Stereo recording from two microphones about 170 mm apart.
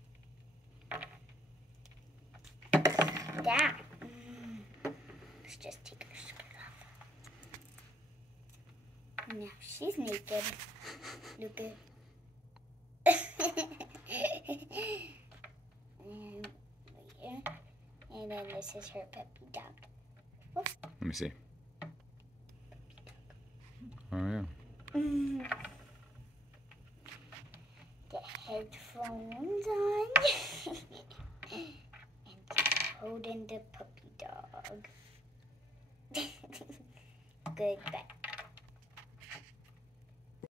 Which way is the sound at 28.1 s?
Centre (ahead or behind).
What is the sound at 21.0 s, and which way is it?
Speech, centre (ahead or behind).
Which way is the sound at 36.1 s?
5° right (ahead or behind).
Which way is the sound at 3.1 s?
20° right (ahead or behind).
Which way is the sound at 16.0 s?
10° right (ahead or behind).